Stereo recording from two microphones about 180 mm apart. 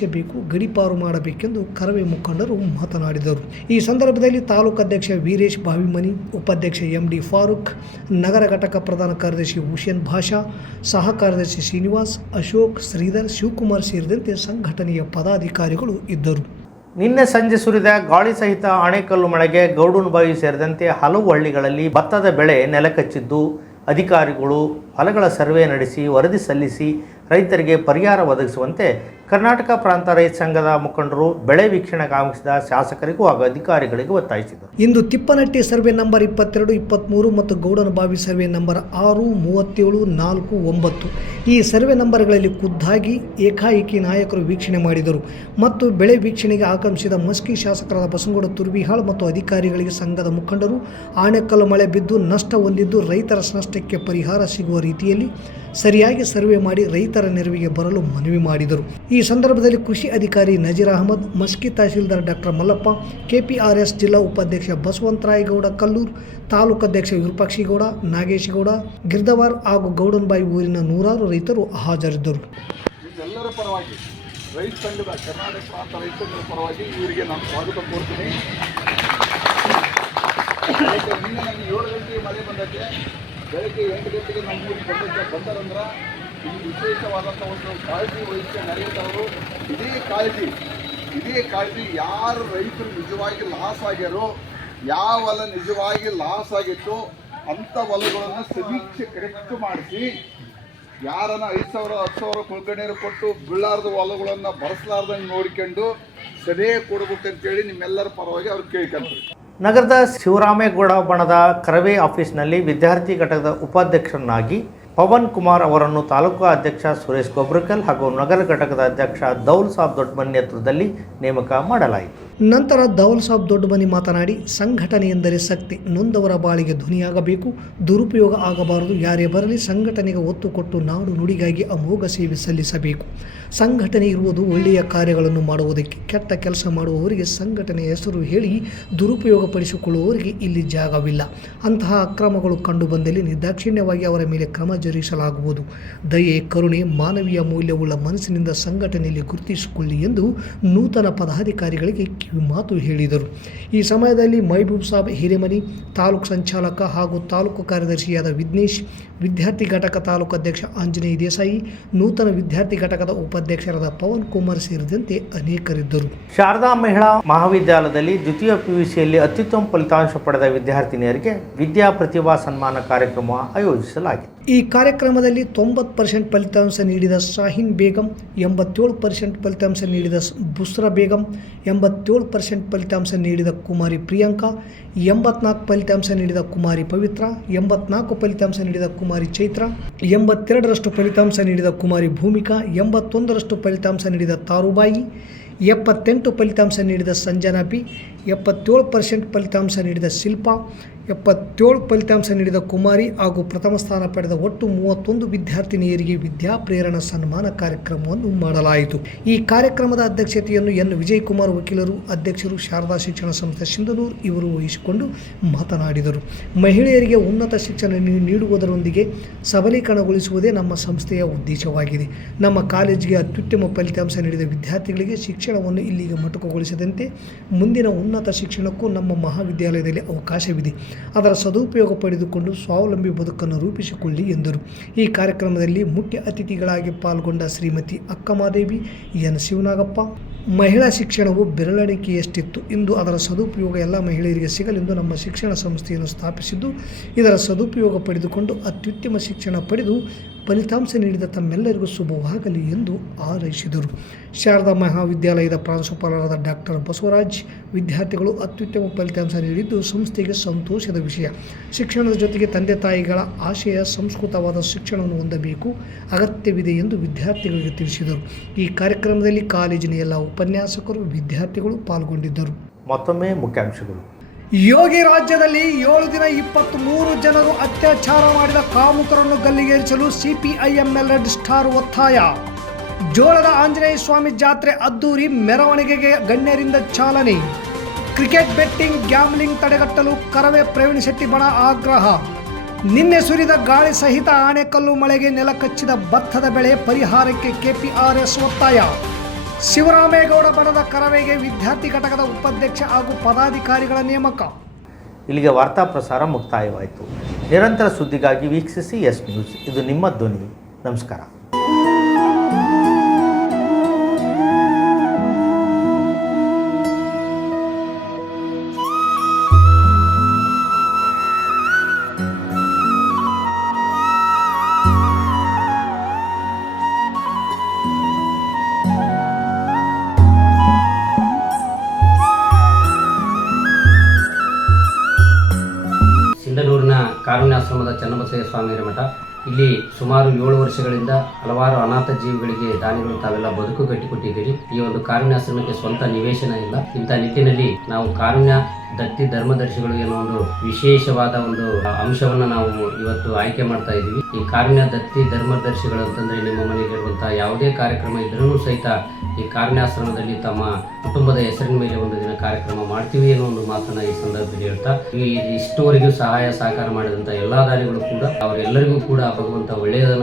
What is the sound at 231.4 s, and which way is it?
Speech, 50° left (ahead or behind).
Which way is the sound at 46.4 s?
50° left (ahead or behind).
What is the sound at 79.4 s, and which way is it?
Applause, centre (ahead or behind).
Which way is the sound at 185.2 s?
45° left (ahead or behind).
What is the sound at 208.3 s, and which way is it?
A man's voice, 50° left (ahead or behind).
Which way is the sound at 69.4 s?
50° left (ahead or behind).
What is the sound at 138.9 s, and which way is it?
Speech, 50° left (ahead or behind).